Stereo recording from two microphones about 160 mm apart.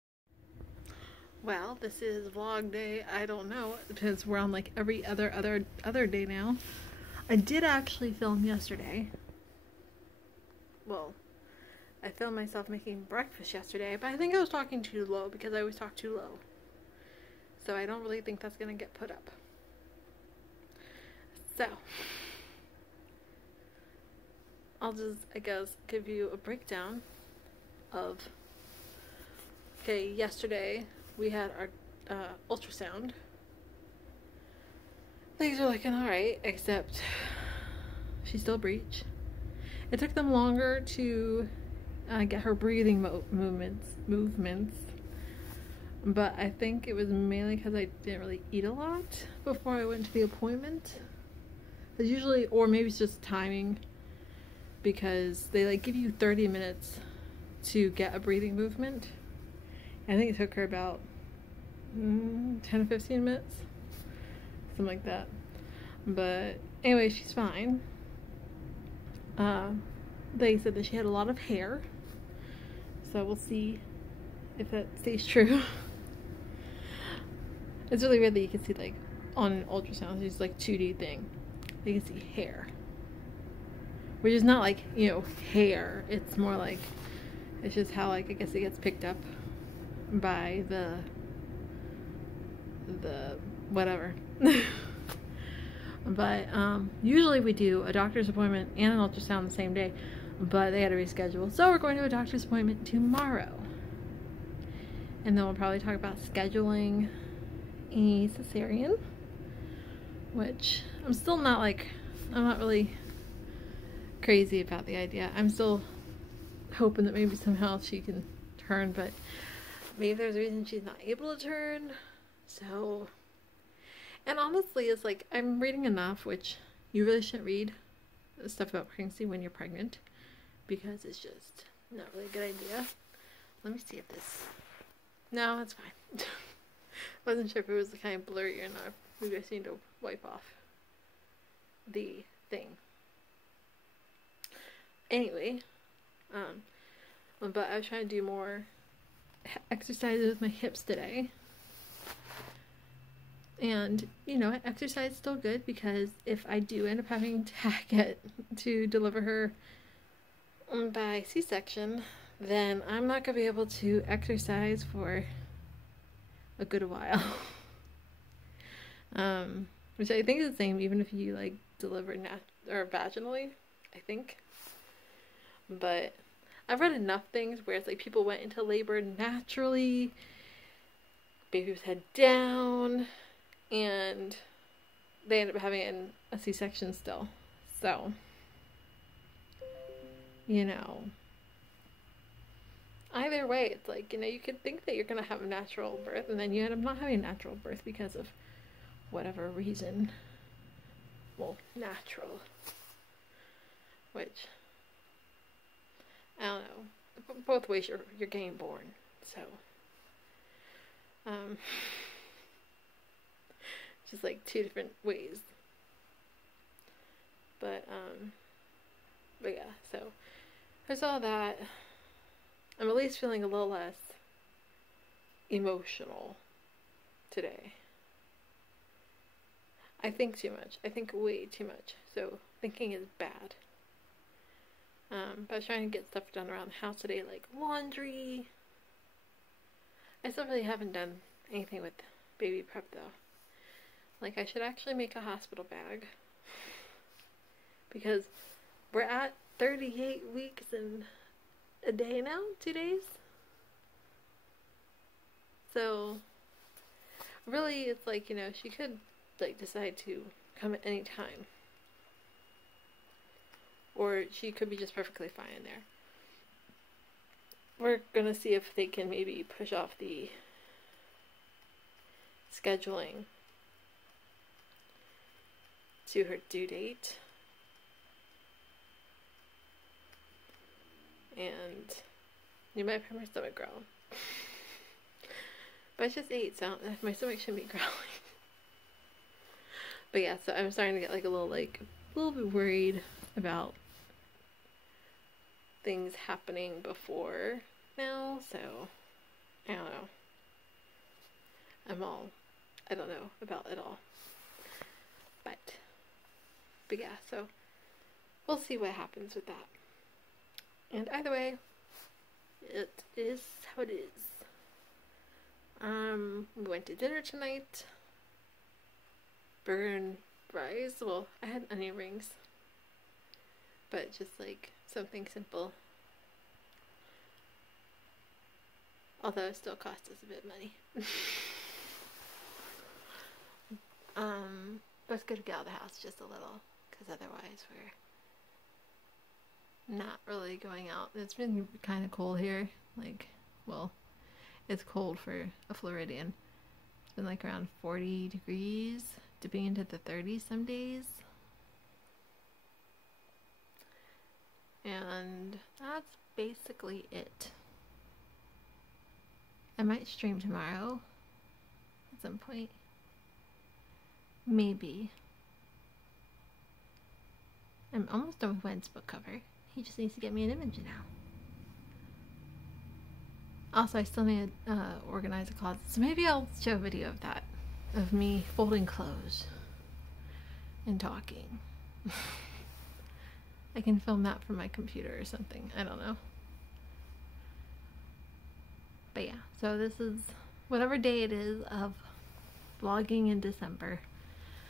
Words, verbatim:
Well, this is vlog day, I don't know, because we're on like every other other other day now. I did actually film yesterday. Well, I filmed myself making breakfast yesterday, but I think I was talking too low because I always talk too low. So I don't really think that's gonna get put up. So I'll just, I guess, give you a breakdown of, okay, yesterday we had our uh, ultrasound. Things are looking alright, except she's still breech. It took them longer to uh, get her breathing mo movements, movements, but I think it was mainly because I didn't really eat a lot before I went to the appointment. Because usually, or maybe it's just timing, because they like give you thirty minutes to get a breathing movement. I think it took her about mm, ten to fifteen minutes, something like that. But anyway, she's fine. Uh, they said that she had a lot of hair, so we'll see if that stays true. It's really weird that you can see, like, on an ultrasound, it's like two D thing. You can see hair, which is not like, you know, hair. It's more like, it's just how, like, I guess it gets picked up by the, the, whatever. But, um, usually we do a doctor's appointment and an ultrasound the same day, but they had to reschedule. So we're going to a doctor's appointment tomorrow. And then we'll probably talk about scheduling a cesarean, which I'm still not like, I'm not really crazy about the idea. I'm still hoping that maybe somehow she can turn, but maybe there's a reason she's not able to turn. So, and honestly, it's like, I'm reading enough, which you really shouldn't read stuff about pregnancy when you're pregnant, because it's just not really a good idea. Let me see if this, no, it's fine. Wasn't sure if it was kind of blurry or not. Maybe I just need to wipe off the thing. Anyway, um, but I was trying to do more exercises with my hips today. And, you know, exercise is still good, because if I do end up having to get to deliver her by C-section, then I'm not going to be able to exercise for a good while. um, which I think is the same even if you, like, deliver nat or vaginally, I think. But I've read enough things where it's like people went into labor naturally, baby was head down, and they ended up having a C-section still. So, you know, either way, it's like, you know, you could think that you're going to have a natural birth, and then you end up not having a natural birth because of whatever reason. Well, natural. Which, I don't know. Both ways you're, you're getting born. So, um, Just like two different ways. But, um, but yeah, so there's all that. I'm at least feeling a little less emotional today. I think too much. I think way too much. So thinking is bad. Um, but I was trying to get stuff done around the house today, like laundry. I still really haven't done anything with baby prep though. Like, I should actually make a hospital bag. Because we're at thirty-eight weeks and a day now? Two days? So, really, it's like, you know, she could, like, decide to come at any time. Or she could be just perfectly fine in there. We're gonna see if they can maybe push off the scheduling to her due date. And you might have my stomach growl. But I just ate, so my stomach shouldn't be growling. But yeah, so I'm starting to get like a little like a little bit worried about things happening before now, so I don't know. I'm all I don't know about it all. But but yeah, so we'll see what happens with that. And either way, it is how it is. Um, we went to dinner tonight. Burger and fries. Well, I had onion rings. But just like something simple. Although it still cost us a bit of money. um, but it's good to get out of the house just a little. Because otherwise we're not really going out. It's been kind of cold here. Like, well, it's cold for a Floridian. It's been like around forty degrees, dipping into the thirties some days. And that's basically it. I might stream tomorrow at some point. Maybe. I'm almost done with Wen's book cover. He just needs to get me an image now. Also, I still need to uh, organize a closet, so maybe I'll show a video of that. Of me folding clothes and talking. I can film that from my computer or something. I don't know. But yeah, so this is whatever day it is of vlogging in December.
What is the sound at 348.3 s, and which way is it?
A woman's voice, centre (ahead or behind).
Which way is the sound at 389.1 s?
5° left (ahead or behind).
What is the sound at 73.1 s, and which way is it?
A woman's voice, 10° left (ahead or behind).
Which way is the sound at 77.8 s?
5° left (ahead or behind).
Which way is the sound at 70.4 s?
5° left (ahead or behind).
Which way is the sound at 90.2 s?
5° left (ahead or behind).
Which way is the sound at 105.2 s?
5° left (ahead or behind).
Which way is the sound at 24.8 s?
Centre (ahead or behind).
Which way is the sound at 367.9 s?
Centre (ahead or behind).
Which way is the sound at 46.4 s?
5° left (ahead or behind).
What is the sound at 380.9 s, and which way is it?
A woman's voice, centre (ahead or behind).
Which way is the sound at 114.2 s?
Centre (ahead or behind).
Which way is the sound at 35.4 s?
Centre (ahead or behind).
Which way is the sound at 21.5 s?
5° left (ahead or behind).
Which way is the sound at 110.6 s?
5° left (ahead or behind).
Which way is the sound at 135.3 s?
Centre (ahead or behind).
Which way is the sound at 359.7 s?
Centre (ahead or behind).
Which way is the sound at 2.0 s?
5° left (ahead or behind).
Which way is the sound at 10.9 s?
15° left (ahead or behind).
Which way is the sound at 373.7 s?
Centre (ahead or behind).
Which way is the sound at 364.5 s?
5° left (ahead or behind).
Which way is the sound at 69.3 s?
5° left (ahead or behind).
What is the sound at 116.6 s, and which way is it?
Speech, 10° right (ahead or behind).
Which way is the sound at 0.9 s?
5° left (ahead or behind).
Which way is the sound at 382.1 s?
Centre (ahead or behind).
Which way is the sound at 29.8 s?
5° left (ahead or behind).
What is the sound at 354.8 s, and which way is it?
A woman's voice, 5° left (ahead or behind).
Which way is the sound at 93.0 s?
5° left (ahead or behind).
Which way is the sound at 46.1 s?
5° left (ahead or behind).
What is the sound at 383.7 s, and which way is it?
A woman's voice, centre (ahead or behind).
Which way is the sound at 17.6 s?
5° left (ahead or behind).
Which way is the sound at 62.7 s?
5° left (ahead or behind).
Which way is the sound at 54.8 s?
5° left (ahead or behind).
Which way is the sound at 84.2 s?
5° left (ahead or behind).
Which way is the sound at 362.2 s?
Centre (ahead or behind).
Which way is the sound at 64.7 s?
10° left (ahead or behind).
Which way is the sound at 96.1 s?
5° left (ahead or behind).